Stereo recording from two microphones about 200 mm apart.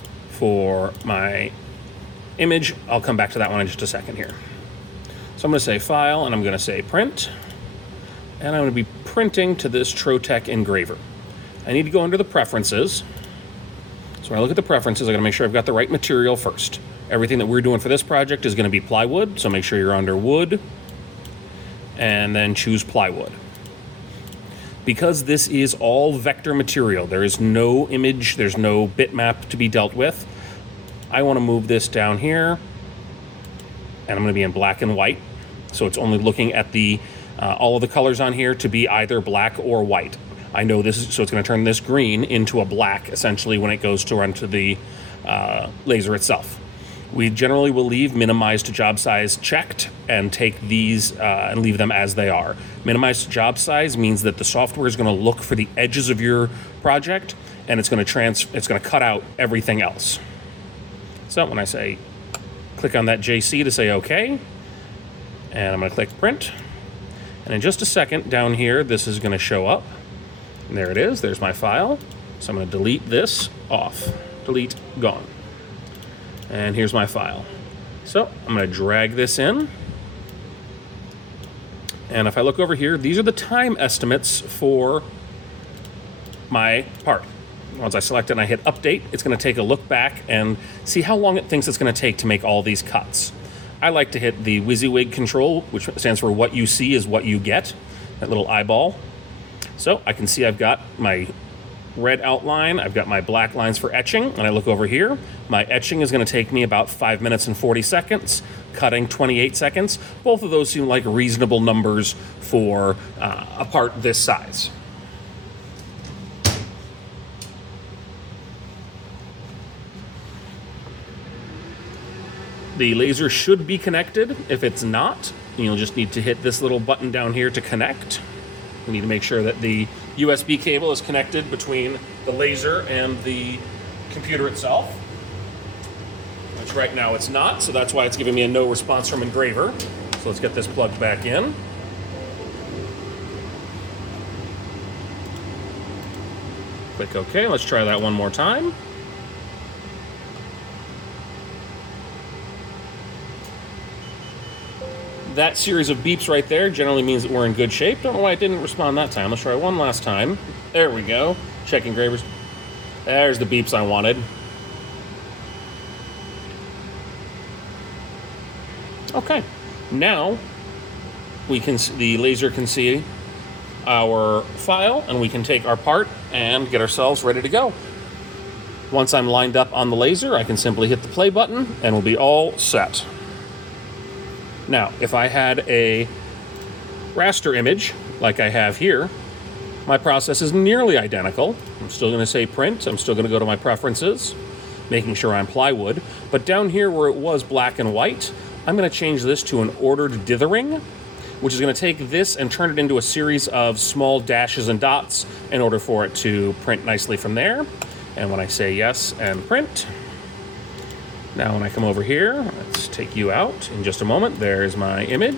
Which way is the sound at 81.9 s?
40° left (ahead or behind).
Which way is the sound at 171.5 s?
30° left (ahead or behind).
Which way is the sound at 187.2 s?
30° left (ahead or behind).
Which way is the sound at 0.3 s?
35° left (ahead or behind).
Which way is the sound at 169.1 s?
30° left (ahead or behind).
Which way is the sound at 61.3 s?
35° left (ahead or behind).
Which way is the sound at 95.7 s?
40° left (ahead or behind).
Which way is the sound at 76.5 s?
45° left (ahead or behind).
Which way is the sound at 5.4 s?
30° left (ahead or behind).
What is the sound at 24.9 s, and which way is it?
Speech, 35° left (ahead or behind).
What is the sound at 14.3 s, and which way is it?
Speech, 30° left (ahead or behind).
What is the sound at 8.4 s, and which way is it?
Speech, 35° left (ahead or behind).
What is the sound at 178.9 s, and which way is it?
Speech, 15° left (ahead or behind).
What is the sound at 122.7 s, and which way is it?
Speech, 40° left (ahead or behind).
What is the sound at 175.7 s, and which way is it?
Speech, 10° left (ahead or behind).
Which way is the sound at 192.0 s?
25° left (ahead or behind).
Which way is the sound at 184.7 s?
20° left (ahead or behind).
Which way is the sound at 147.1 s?
35° left (ahead or behind).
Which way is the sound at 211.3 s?
40° left (ahead or behind).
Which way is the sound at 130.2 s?
20° left (ahead or behind).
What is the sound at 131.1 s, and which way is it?
Speech, 35° right (ahead or behind).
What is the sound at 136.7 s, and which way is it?
Speech, 55° right (ahead or behind).